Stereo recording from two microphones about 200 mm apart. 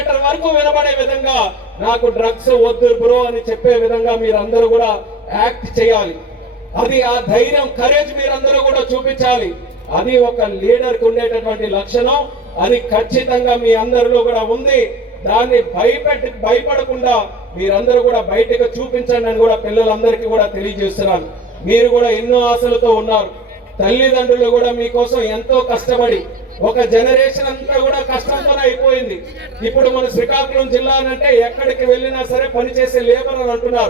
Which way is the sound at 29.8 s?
25° right (ahead or behind).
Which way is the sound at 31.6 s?
30° right (ahead or behind).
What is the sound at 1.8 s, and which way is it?
A man's voice, 10° left (ahead or behind).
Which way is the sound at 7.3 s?
10° left (ahead or behind).